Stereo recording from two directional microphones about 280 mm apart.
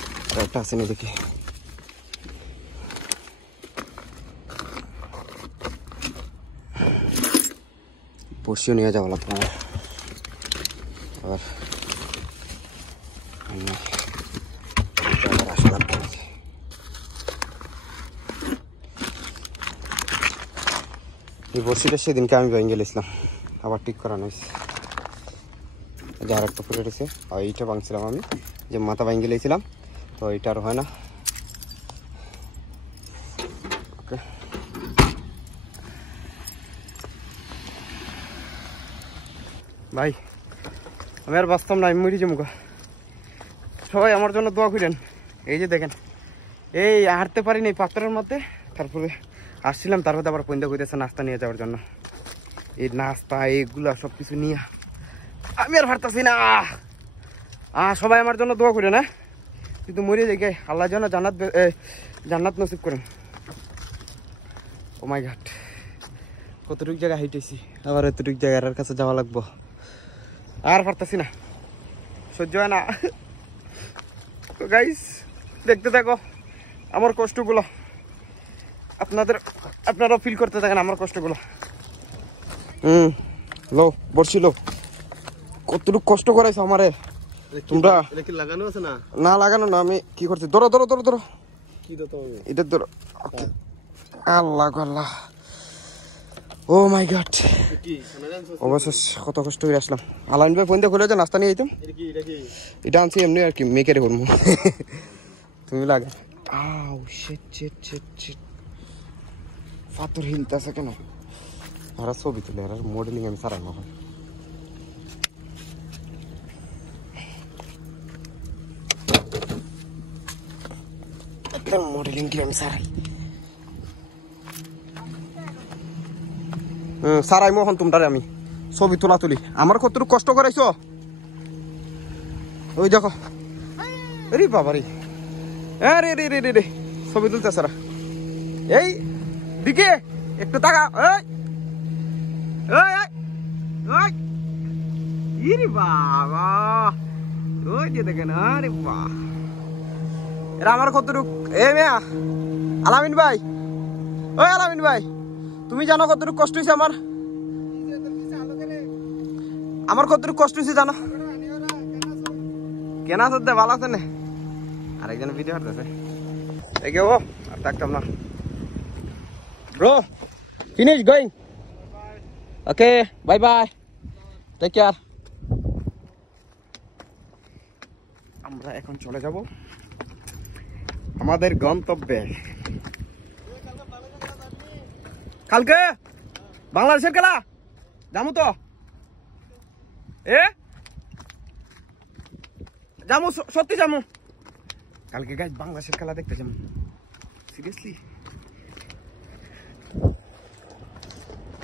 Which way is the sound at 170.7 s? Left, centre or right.
Left.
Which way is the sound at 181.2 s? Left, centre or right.
Centre.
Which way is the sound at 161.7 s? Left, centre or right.
Centre.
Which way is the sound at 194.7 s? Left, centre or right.
Centre.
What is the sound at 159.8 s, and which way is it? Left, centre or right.
A man's voice, centre.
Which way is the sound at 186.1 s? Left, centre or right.
Centre.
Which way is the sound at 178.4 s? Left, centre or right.
Centre.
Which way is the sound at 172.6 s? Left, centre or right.
Centre.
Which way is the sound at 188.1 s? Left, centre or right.
Centre.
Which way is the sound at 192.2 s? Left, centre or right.
Centre.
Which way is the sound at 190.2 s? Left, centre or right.
Centre.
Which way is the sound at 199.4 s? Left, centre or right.
Centre.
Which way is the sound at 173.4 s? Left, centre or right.
Left.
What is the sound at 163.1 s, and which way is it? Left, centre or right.
A man's voice, centre.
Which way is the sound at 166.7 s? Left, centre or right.
Centre.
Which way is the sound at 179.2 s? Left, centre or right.
Centre.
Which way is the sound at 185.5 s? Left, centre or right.
Centre.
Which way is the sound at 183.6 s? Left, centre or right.
Centre.